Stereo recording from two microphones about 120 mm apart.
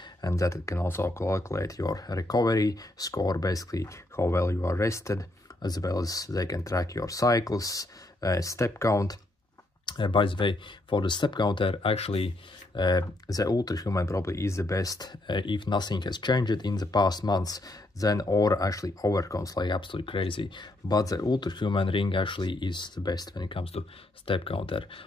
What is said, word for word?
and that it can also calculate your recovery score, basically how well you are rested, as well as they can track your cycles, uh, step count. Uh, by the way, for the step counter, actually uh, the Ultrahuman probably is the best. Uh, if nothing has changed in the past months, then Oura actually overcounts like absolutely crazy. But the Ultrahuman ring actually is the best when it comes to step counter.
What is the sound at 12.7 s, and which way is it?
Speech, 35° left (ahead or behind).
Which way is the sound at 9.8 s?
40° left (ahead or behind).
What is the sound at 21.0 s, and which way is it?
Speech, 30° left (ahead or behind).